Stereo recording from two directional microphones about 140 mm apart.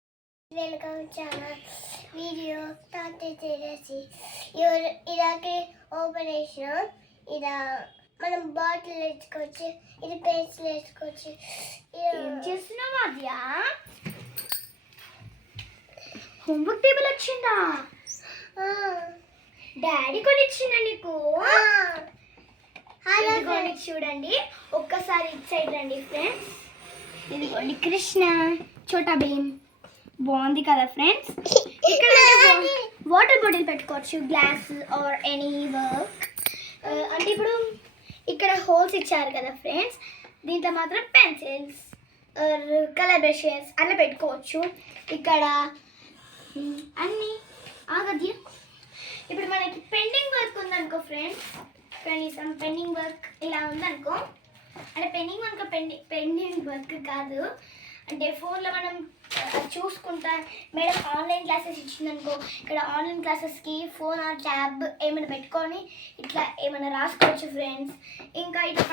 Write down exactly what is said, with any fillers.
Welcome channel video start చేసి ఇలాగే operation ఇలా మనం బాటిల్ వేసుకోవచ్చు, ఇది పేస్ట్ వేసుకోవచ్చు. ఏం చేస్తున్నావు అద్యా? హోంవర్క్ టేబుల్ వచ్చిందా? డాడీ కొని ఇచ్చిందా నీకు? ఇదిగోండి చూడండి, ఒక్కసారి ఇటు సైడ్ రండి ఫ్రెండ్స్. ఇదిగోండి కృష్ణ చోటా భీమ్, బాగుంది కదా ఫ్రెండ్స్. ఇక్కడ వాటర్ బాటిల్ పెట్టుకోవచ్చు, గ్లాస్ ఆర్ ఎనీ వర్క్. అంటే ఇప్పుడు ఇక్కడ హోల్స్ ఇచ్చారు కదా ఫ్రెండ్స్, దీంట్లో మాత్రం పెన్సిల్స్ కలర్ బ్రషెస్ అట్లా పెట్టుకోవచ్చు. ఇక్కడ అన్నీ ఆగద్య. ఇప్పుడు మనకి పెండింగ్ వర్క్ ఉందనుకో ఫ్రెండ్స్, కనీసం పెండింగ్ వర్క్ ఇలా ఉందనుకో, అంటే pending work pending pending work కాదు, అంటే ఫోన్లో మనం చూసుకుంటా మేడం ఆన్లైన్ క్లాసెస్ ఇచ్చిందనుకో, ఇక్కడ ఆన్లైన్ క్లాసెస్కి ఫోన్ ఆ ట్యాబ్ ఏమైనా పెట్టుకొని ఇట్లా ఏమైనా రాసుకోవచ్చు ఫ్రెండ్స్. ఇంకా ఇట్లా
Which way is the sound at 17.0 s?
15° left (ahead or behind).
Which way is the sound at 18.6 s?
30° left (ahead or behind).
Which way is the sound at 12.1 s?
Centre (ahead or behind).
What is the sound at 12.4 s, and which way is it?
A child's voice, 20° right (ahead or behind).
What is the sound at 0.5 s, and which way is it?
A child's voice, 10° left (ahead or behind).